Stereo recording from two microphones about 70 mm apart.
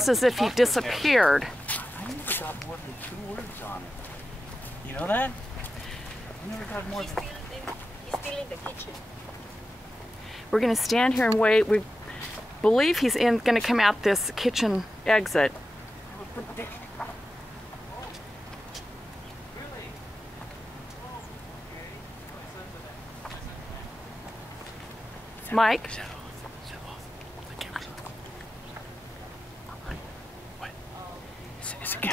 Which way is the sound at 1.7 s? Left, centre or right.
Left.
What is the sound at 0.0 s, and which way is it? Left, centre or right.
Speech, centre.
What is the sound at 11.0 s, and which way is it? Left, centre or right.
Speech, centre.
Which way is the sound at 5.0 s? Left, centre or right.
Left.